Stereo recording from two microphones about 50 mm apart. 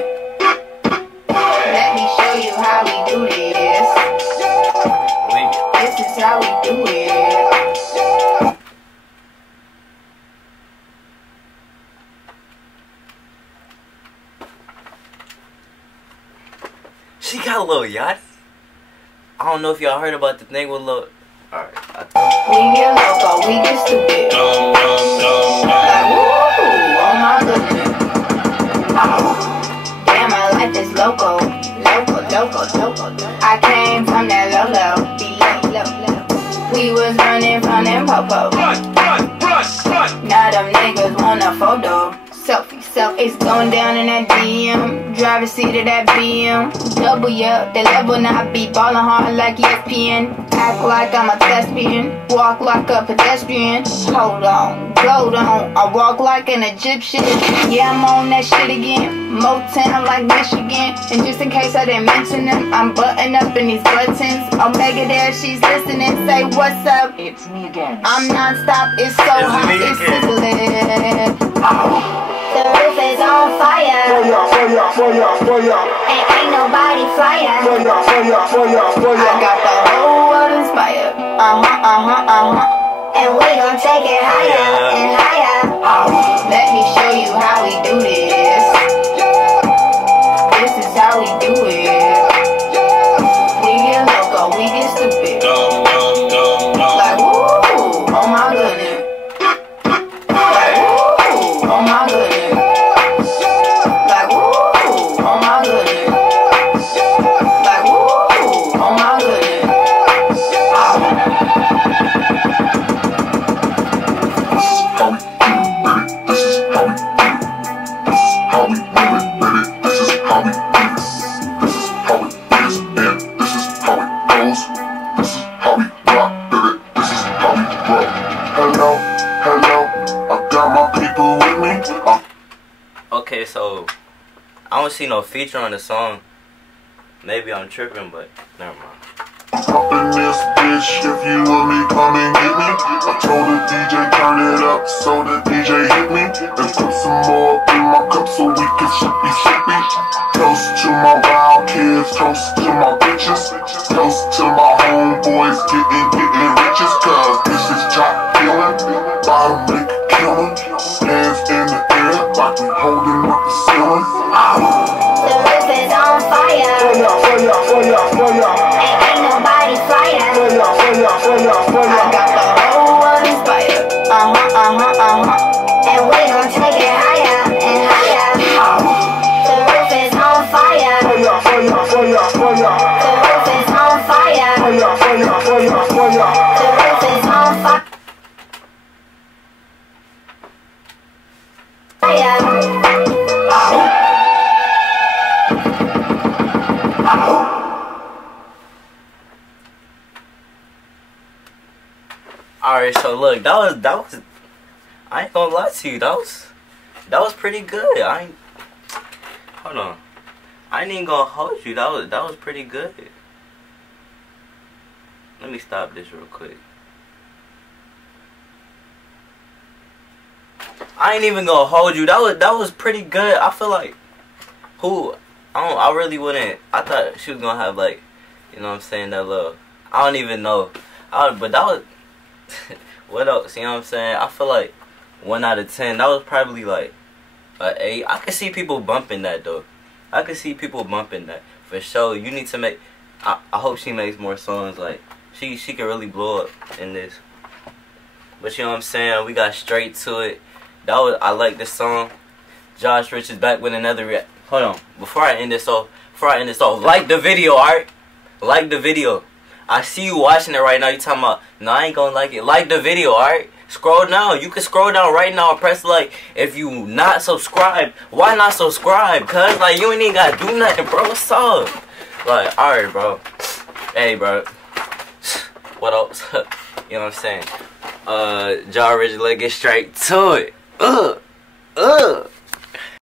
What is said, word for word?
Let me show you how we do this. This is how we do it. She got a little yacht. I don't know if y'all heard about the thing with Lil. Alright. We get loco, we get stupid. Dum, dum, dum, like, woo, oh my goodness. Oh, damn, my life is loco. Loco, loco, loco. I came from that low-low. Be low, low, low. We was running from them po-po. Run, run, run, run. Now them niggas want a photo. Selfie, selfie. It's going down in that D M. Driver seat of that B M. Double, yeah, the level not be ballin' hard like E S P N. Act like I'm a thespian. Walk like a pedestrian. Hold on, hold on. I walk like an Egyptian. Yeah, I'm on that shit again. Motown like Michigan. And just in case I didn't mention them, I'm button up in these buttons. Omega there, she's listening. Say what's up? It's me again. I'm non-stop. It's so it's hot. It's sizzling. Oh. The roof is on fire. Fire, fire, fire, fire. And ain't nobody flyer. Fire, fire, fire, fire. I got the whole world inspired. Uh-huh, uh-huh, uh-huh. And we gon' take it higher and higher. Oh. Let me show you how we do this. This is how we do it. We get loco, we get stupid. Dum, dum, dum, dum. Like, woo, oh my goodness. Like, woo, oh my goodness. Okay, so I don't see no feature on the song. Maybe I'm tripping, but never mind. Up in this bitch, if you want me, come and get me. I told the D J turn it up, so the D J hit me. And put some more up in my cup so we can shippy shippy. Toast to my wild kids, toast to my bitches, toast to my homeboys getting getting riches. Cause this is chop killing, bottom make a killing. Hands in the air like we holding up the ceiling. The roof is on fire. Fire, fire, fire, fire. And ain't nobody flyer. Fire, fire, fire, fire. I got the whole world inspired. Uh-huh, uh-huh, uh-huh. And we gon' take it higher and higher. The roof is on fire. Fire, fire, fire, fire. The roof is on fire. Fire, fire, fire, fire. The roof is on fire. Alright, so look, that was that was I ain't gonna lie to you, that was that was pretty good. I ain't hold on. I ain't even gonna hold you, that was that was pretty good. Let me stop this real quick. I ain't even gonna hold you. That was that was pretty good. I feel like who I don't I really wouldn't I thought she was gonna have like, you know what I'm saying, that little I don't even know. I, but that was what else, you know what I'm saying? I feel like one out of ten. That was probably like a eight. I could see people bumping that though. I could see people bumping that for sure. You need to make I, I hope she makes more songs. Like she she could really blow up in this. But you know what I'm saying? We got straight to it. That was I like this song. Josh Rich is back with another react. Hold on. Before I end this off, before I end this off, like the video, alright? Like the video. I see you watching it right now. You talking about, no, I ain't gonna like it. Like the video, alright? Scroll down. You can scroll down right now and press like. If you not subscribed, why not subscribe? Cause like you ain't even gotta do nothing, bro. What's up? Like, alright, bro. Hey, bro. What else? You know what I'm saying? Uh, Josh Rich, let's get straight to it. Ugh. Ugh.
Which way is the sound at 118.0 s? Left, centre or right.
Centre.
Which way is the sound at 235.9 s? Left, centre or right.
Centre.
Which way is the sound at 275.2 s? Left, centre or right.
Centre.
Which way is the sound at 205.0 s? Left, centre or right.
Centre.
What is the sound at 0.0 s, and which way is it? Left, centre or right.
Music, centre.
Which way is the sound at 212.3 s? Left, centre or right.
Centre.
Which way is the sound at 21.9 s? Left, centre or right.
Centre.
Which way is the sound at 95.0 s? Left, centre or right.
Centre.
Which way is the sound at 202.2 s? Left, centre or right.
Centre.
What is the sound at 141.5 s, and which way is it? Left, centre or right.
Music, centre.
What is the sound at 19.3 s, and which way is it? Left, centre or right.
A man's voice, centre.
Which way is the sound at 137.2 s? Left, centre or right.
Centre.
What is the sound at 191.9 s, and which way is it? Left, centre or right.
Music, centre.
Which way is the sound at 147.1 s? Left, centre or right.
Centre.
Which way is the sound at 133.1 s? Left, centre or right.
Centre.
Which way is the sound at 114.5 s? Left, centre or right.
Centre.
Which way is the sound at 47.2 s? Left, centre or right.
Centre.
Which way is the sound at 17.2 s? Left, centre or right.
Centre.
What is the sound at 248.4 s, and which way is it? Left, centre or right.
Speech, centre.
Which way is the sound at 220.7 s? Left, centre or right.
Centre.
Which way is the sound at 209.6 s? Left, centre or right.
Centre.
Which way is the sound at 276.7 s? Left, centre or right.
Centre.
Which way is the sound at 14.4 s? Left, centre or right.
Centre.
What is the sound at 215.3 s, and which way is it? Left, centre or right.
A man's voice, centre.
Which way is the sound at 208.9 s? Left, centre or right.
Centre.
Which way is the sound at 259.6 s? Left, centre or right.
Centre.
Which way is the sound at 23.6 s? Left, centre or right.
Centre.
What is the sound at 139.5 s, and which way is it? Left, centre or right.
Music, centre.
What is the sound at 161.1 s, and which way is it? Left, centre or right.
Music, centre.